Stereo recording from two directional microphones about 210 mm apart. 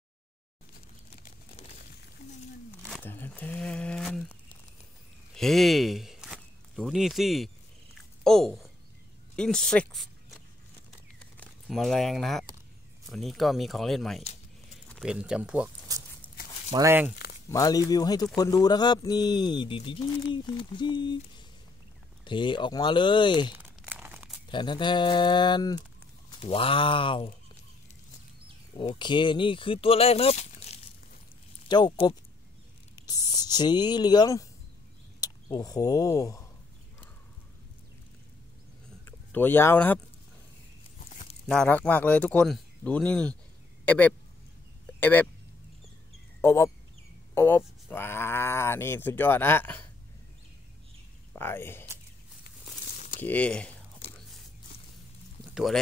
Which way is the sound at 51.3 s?
10° left (ahead or behind).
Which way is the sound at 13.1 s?
Centre (ahead or behind).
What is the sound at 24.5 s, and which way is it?
Speech, 20° left (ahead or behind).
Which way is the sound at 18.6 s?
20° left (ahead or behind).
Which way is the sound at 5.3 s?
Centre (ahead or behind).